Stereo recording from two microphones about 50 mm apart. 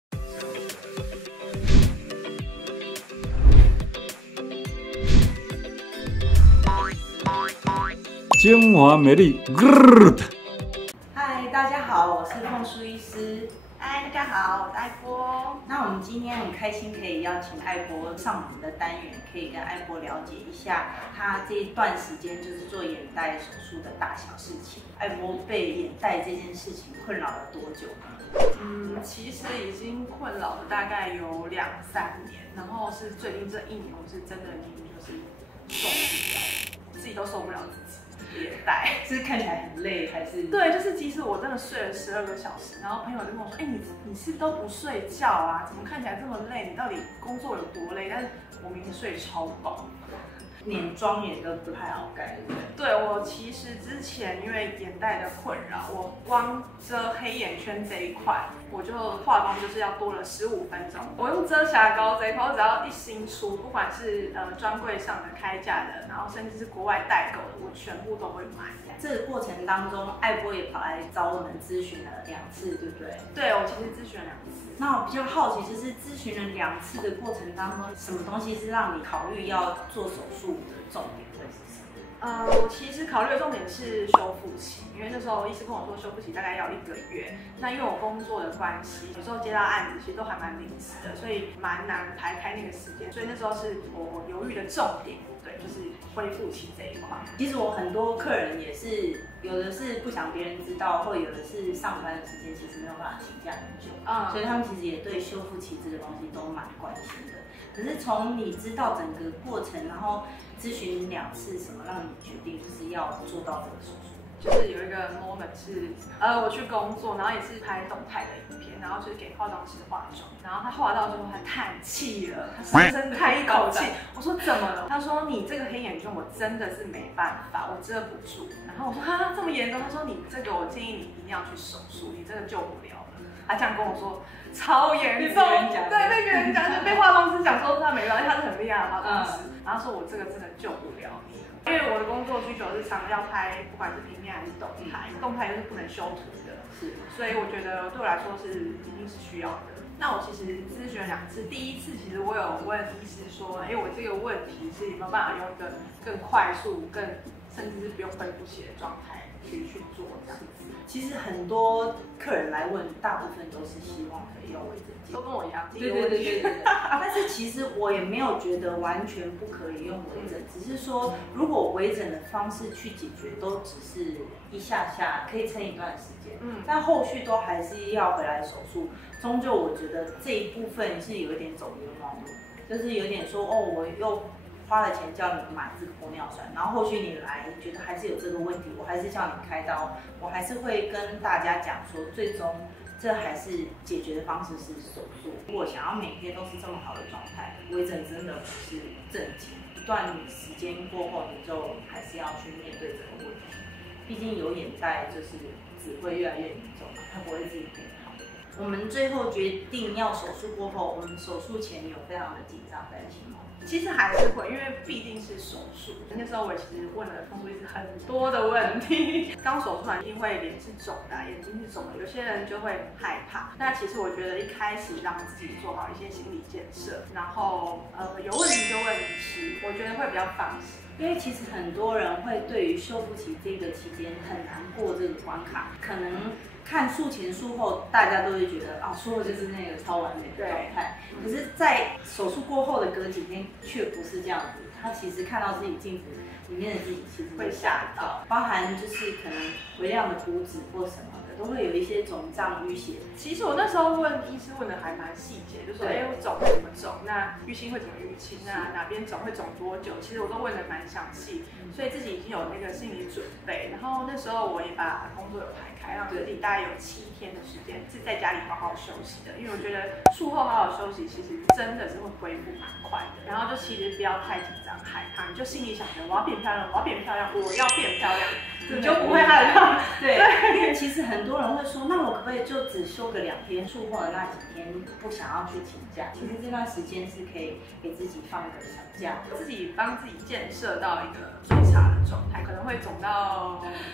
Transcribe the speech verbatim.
精华美丽 ，good。嗨，大家好，我是凤书医师。嗨，大家好，我是艾波。那我们今天很开心可以邀请艾波上我们的单元，可以跟艾波了解一下他这一段时间就是做眼袋手术的大小事情。艾波被眼袋这件事情困扰了多久呢？嗯，其实已经困扰了大概有两三年，然后是最近这一年，我是真的已经就是受不了，自己都受不了自己。眼袋是看起来很累还是？对，就是即使我真的睡了十二个小时，然后朋友就跟我说：“哎、欸，你你是都不睡觉啊？怎么看起来这么累？你到底工作有多累？”但是我明明睡超饱，连妆也都不太好盖。对，我其实之前因为眼袋的困扰，我光遮黑眼圈这一块，我就化妆就是要多了十五分钟。我用遮瑕膏这一块，我只要一新出，不管是呃专柜上的开价的，然后甚至是国外代购的，我全部都会买。这个过程当中，艾波也跑来找我们咨询了两次，对不对？对，我其实咨询了两次。那我比较好奇，就是咨询了两次的过程当中，什么东西是让你考虑要做手术的重点会是什么？呃，我其实考虑的重点是修复期，因为那时候医师跟我说修复期大概要一个月。那因为我工作的关系，有时候接到案子其实都还蛮临时的，所以蛮难排开那个时间，所以那时候是我犹豫的重点。对，就是恢复期这一块。其实我很多客人也是，有的是不想别人知道，或有的是上班的时间其实没有办法请假很久，嗯，所以他们其实也对修复期这个东西都蛮关心的。可是从你知道整个过程，然后咨询两次，什么让你决定就是要做到这个手术？就是有一个 moment 是，呃，我去工作，然后也是拍动态的影片，然后就是给化妆师化妆，然后他化到之后他叹气了，他深深叹一口气。我说怎么了？他说你这个黑眼圈我真的是没办法，我遮不住。然后我说哈这么严重？他说你这个我建议你一定要去手术，你真的救不了了。他这样跟我说。超严重，对，被别人讲，就被化妆师讲说他没办法，他是很厉害的化妆师，嗯、然后说我这个真的救不了你，因为我的工作需求是常要拍，不管是平面还是动态，嗯、动态又是不能修图的，是，所以我觉得对我来说是一定是需要的。那我其实咨询了两次，第一次其实我有问医师说，哎、欸，我这个问题是有没有办法用一个更快速、更甚至是不用恢复期的状态去去做这样子。其实很多客人来问，大部分都是希望可以用微整形，都跟我一样。对对对对对。但是其实我也没有觉得完全不可以用微整，只是说如果微整的方式去解决，都只是一下下可以撑一段时间，嗯，但后续都还是要回来手术。终究我觉得这一部分是有一点走冤枉路，就是有点说哦，我又。花了钱叫你买这个玻尿酸，然后后续你来觉得还是有这个问题，我还是叫你开刀，我还是会跟大家讲说，最终这还是解决的方式是手术。如果想要每天都是这么好的状态，微整真的不是正经，一段时间过后，你就还是要去面对这个问题。毕竟有眼袋就是只会越来越严重，它不会自己变好。我们最后决定要手术过后，我们手术前有非常的紧张担心吗？其实还是会，因为毕竟是手术。那时候我其实问了风水师很多的问题。刚手术完一定会脸是肿的，眼睛是肿的，有些人就会害怕。那其实我觉得一开始让自己做好一些心理建设，然后呃有问题就问医师，我觉得会比较放心。因为其实很多人会对于修复期这个期间很难过这个关卡，可能看术前术后，大家都会觉得啊，术后就是那个超完美的状态。可是，在手术过后的隔几天却不是这样子，他其实看到自己镜子里面的自己，其实会吓到，包含就是可能微量的骨质或什么的，都会有一些肿胀、淤血。其实我那时候问医师问的还蛮细节，就说哎，我肿会怎么肿？那淤青会怎么淤青？那哪边肿会肿多久？其实我都问的蛮详细，所以自己已经有那个心理准备。然后那时候我也把工作有排开，让自己大概有七天的时间是在家里好好休息的，因为我觉得术后好好休息，其实真的是会恢复蛮快的。然后就其实不要太紧张害怕，你就心里想着我要变漂亮，我要变漂亮，我要变漂亮，你就不会害怕。对，因为其实很多人会说，那我可不可以就只休个两天，术后的那几天不想要去请假？其实这段时间是可以给自己放个小假，自己帮自己建设到一个最差的状态，可能会肿到。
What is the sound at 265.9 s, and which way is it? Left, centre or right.
A woman's voice, centre.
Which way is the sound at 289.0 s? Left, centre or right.
Centre.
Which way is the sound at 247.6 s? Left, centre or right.
Centre.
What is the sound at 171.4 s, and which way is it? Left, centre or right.
A woman's voice, centre.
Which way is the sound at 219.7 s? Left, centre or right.
Right.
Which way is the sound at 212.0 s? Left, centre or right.
Centre.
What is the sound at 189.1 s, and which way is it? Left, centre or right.
Speech, centre.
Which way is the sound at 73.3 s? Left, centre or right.
Centre.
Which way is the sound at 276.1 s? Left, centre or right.
Right.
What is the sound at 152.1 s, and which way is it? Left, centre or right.
Speech, centre.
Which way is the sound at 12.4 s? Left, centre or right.
Left.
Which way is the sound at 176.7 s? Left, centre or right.
Centre.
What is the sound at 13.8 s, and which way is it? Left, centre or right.
A woman's voice, centre.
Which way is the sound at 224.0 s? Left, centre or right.
Centre.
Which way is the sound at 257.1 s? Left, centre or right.
Centre.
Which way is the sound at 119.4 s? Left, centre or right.
Right.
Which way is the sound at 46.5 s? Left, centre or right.
Centre.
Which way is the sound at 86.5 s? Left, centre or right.
Centre.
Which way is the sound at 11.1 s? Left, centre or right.
Centre.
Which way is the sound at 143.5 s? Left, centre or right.
Right.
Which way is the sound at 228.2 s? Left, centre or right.
Centre.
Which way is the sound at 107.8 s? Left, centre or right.
Centre.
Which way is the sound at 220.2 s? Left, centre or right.
Centre.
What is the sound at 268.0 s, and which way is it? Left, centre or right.
Speech, centre.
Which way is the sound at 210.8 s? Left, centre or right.
Right.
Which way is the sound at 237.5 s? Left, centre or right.
Centre.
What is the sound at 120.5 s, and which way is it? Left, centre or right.
A woman's voice, centre.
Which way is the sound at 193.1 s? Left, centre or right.
Centre.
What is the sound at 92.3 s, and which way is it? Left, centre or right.
A woman's voice, right.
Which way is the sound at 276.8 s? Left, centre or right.
Centre.